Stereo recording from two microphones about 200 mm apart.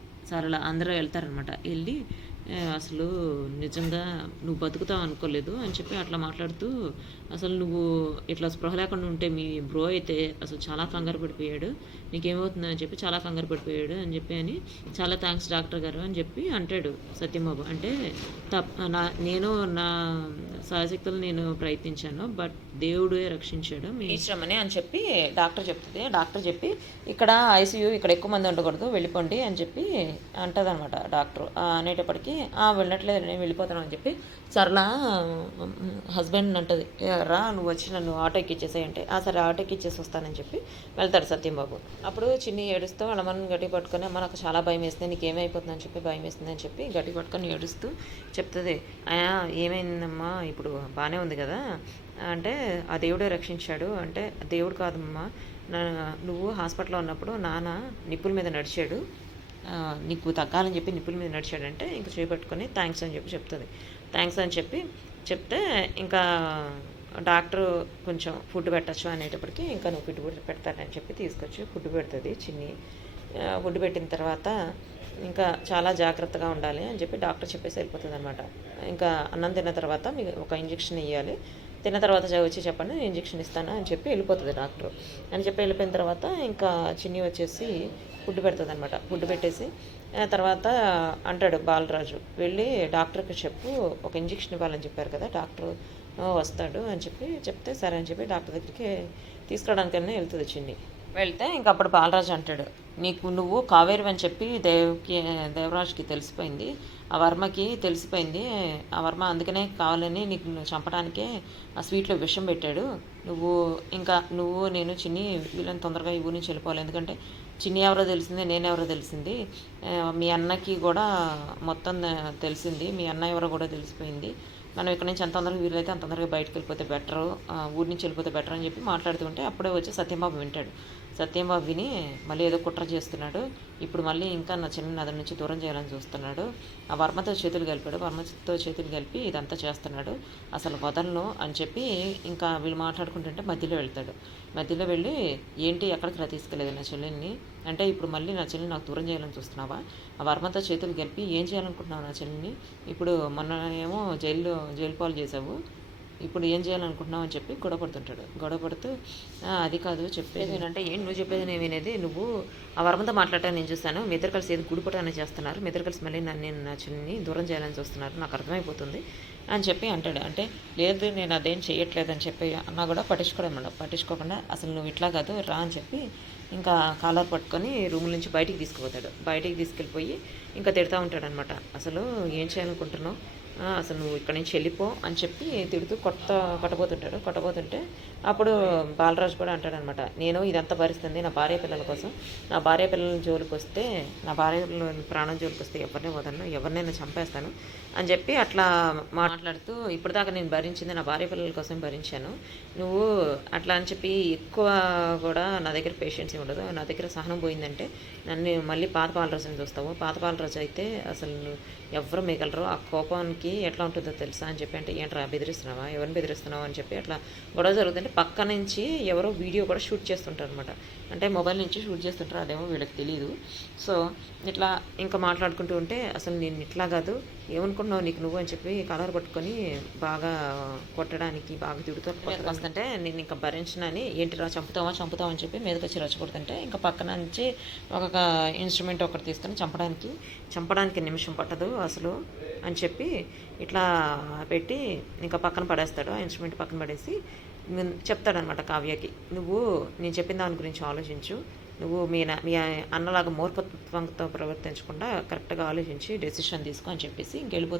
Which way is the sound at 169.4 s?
Centre (ahead or behind).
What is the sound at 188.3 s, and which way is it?
A woman's voice, centre (ahead or behind).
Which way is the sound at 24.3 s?
10° right (ahead or behind).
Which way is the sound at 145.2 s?
25° left (ahead or behind).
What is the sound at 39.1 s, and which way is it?
A woman's voice, centre (ahead or behind).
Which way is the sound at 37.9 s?
Centre (ahead or behind).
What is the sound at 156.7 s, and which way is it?
Speech, centre (ahead or behind).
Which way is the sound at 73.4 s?
Centre (ahead or behind).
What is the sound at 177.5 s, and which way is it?
A woman's voice, centre (ahead or behind).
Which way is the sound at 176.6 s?
15° right (ahead or behind).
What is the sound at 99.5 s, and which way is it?
Speech, centre (ahead or behind).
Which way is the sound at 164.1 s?
Centre (ahead or behind).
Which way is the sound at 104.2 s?
25° left (ahead or behind).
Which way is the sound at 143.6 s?
25° left (ahead or behind).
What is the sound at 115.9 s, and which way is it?
A woman's voice, 25° left (ahead or behind).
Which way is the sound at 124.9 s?
25° left (ahead or behind).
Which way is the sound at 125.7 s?
25° left (ahead or behind).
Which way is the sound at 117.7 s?
20° left (ahead or behind).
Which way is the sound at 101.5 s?
15° left (ahead or behind).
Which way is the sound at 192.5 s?
5° left (ahead or behind).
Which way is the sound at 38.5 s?
30° right (ahead or behind).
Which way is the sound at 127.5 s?
Centre (ahead or behind).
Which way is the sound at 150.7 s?
20° left (ahead or behind).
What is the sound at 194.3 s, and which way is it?
Speech, 15° left (ahead or behind).